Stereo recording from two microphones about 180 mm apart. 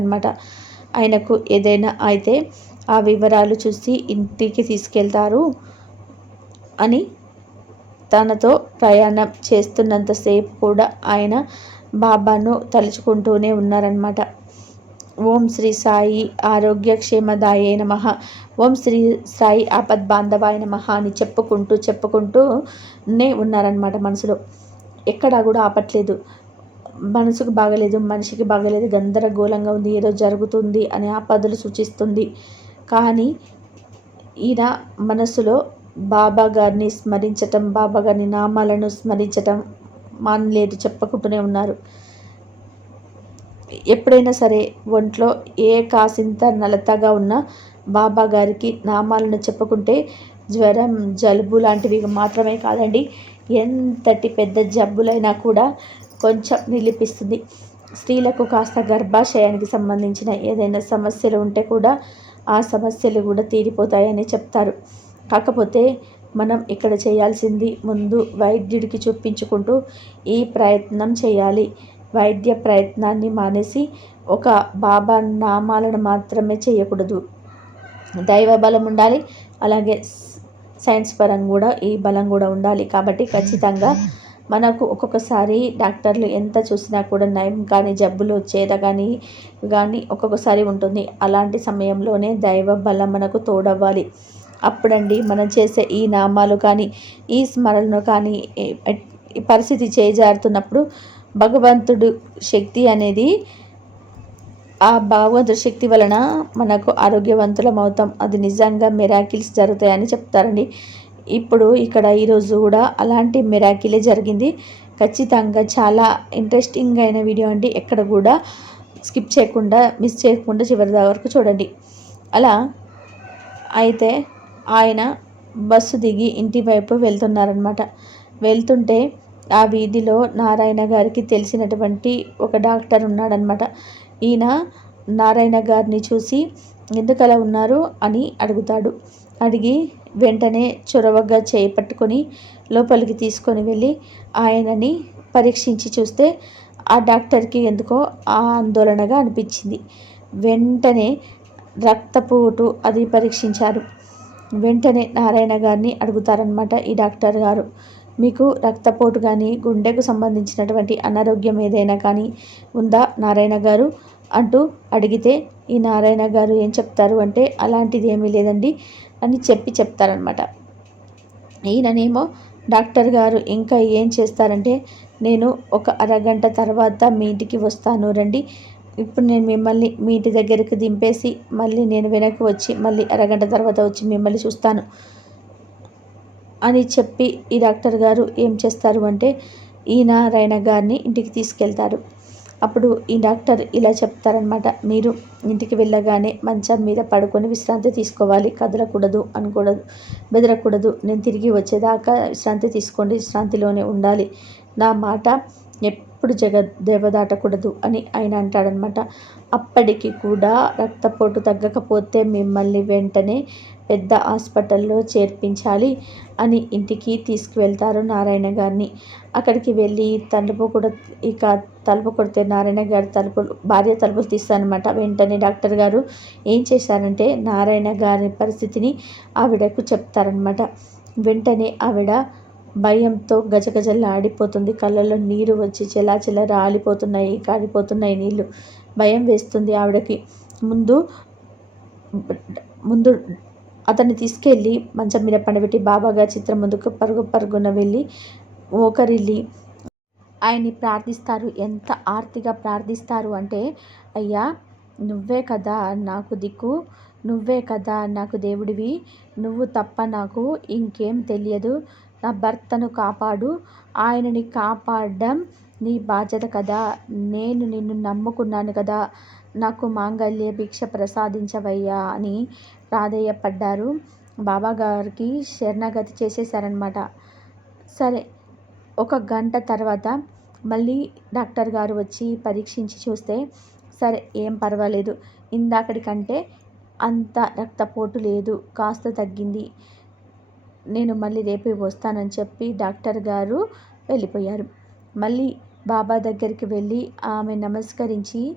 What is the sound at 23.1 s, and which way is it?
A woman's voice, 25° right (ahead or behind).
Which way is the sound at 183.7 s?
25° right (ahead or behind).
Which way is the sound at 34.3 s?
25° right (ahead or behind).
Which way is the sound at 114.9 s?
25° right (ahead or behind).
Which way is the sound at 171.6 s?
25° right (ahead or behind).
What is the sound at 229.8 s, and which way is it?
A woman's voice, 25° right (ahead or behind).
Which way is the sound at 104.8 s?
25° right (ahead or behind).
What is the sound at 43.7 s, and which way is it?
A woman's voice, 25° right (ahead or behind).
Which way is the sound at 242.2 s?
25° right (ahead or behind).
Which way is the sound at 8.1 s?
25° right (ahead or behind).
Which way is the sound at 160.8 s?
25° right (ahead or behind).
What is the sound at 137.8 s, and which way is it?
A woman's voice, 25° right (ahead or behind).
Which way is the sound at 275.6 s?
25° right (ahead or behind).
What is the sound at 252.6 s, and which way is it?
A woman's voice, 25° right (ahead or behind).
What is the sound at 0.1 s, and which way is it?
A woman's voice, 25° right (ahead or behind).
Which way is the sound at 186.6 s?
25° right (ahead or behind).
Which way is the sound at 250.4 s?
25° right (ahead or behind).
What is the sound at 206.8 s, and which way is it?
A woman's voice, 25° right (ahead or behind).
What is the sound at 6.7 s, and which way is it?
Speech, 25° right (ahead or behind).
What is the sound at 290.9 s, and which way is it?
A woman's voice, 25° right (ahead or behind).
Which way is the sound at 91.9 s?
25° right (ahead or behind).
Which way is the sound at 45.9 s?
25° right (ahead or behind).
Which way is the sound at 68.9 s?
25° right (ahead or behind).